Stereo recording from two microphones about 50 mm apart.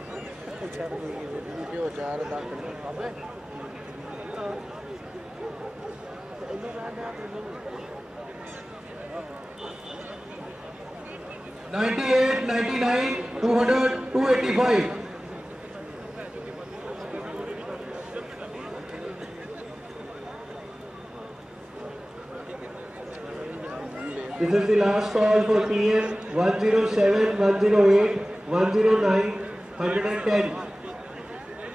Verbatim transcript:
Video cara tak kena apa? Ini ada apa ini? ninety-eight, ninety-nine, two hundred, two eighty-five. This is the last call for P M one zero seven, one zero eight, one zero nine, one hundred ten.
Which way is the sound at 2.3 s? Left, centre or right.
Centre.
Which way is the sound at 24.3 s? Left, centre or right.
Centre.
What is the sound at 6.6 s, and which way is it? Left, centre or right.
A man's voice, centre.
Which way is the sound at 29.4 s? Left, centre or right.
Centre.